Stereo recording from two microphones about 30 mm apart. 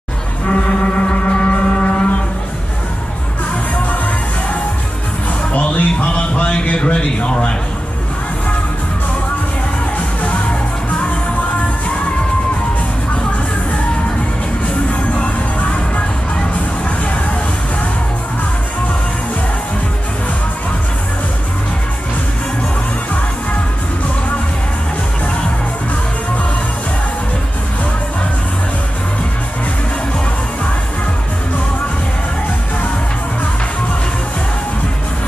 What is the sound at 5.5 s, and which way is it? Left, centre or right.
Music, left.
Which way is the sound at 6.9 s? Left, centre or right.
Left.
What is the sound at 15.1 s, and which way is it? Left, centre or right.
Music, left.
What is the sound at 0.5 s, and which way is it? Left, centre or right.
Music, left.